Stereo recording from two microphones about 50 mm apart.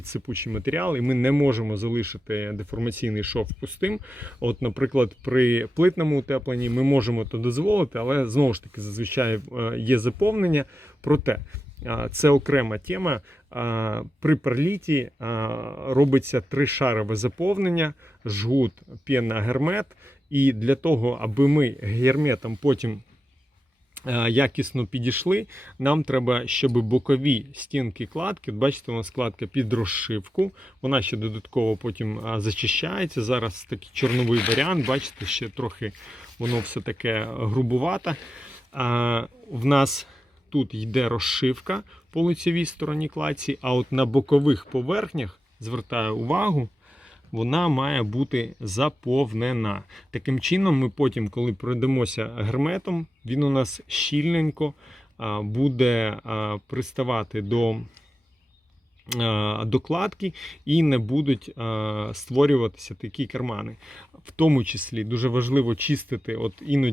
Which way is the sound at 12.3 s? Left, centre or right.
Right.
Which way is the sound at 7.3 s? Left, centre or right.
Right.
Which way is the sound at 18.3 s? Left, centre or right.
Right.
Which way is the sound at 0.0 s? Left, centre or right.
Right.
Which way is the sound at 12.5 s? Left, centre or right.
Right.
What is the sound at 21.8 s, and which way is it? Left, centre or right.
Speech, right.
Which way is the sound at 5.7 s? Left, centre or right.
Right.